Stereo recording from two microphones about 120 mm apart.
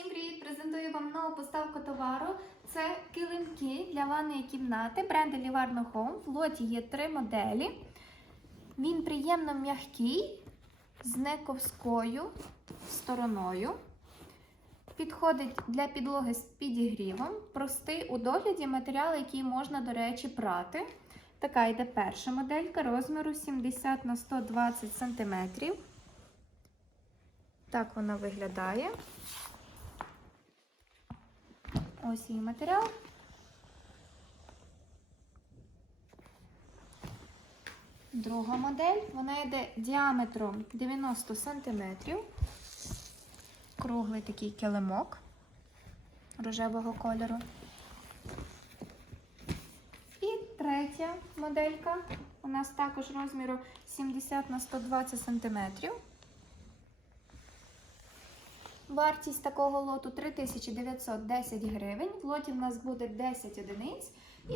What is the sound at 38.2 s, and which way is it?
A woman's voice, 65° right (ahead or behind).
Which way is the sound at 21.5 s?
5° right (ahead or behind).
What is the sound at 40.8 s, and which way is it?
A woman's voice, 5° right (ahead or behind).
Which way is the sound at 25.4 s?
25° right (ahead or behind).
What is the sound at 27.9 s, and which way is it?
A woman's voice, centre (ahead or behind).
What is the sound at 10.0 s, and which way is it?
A woman's voice, 15° right (ahead or behind).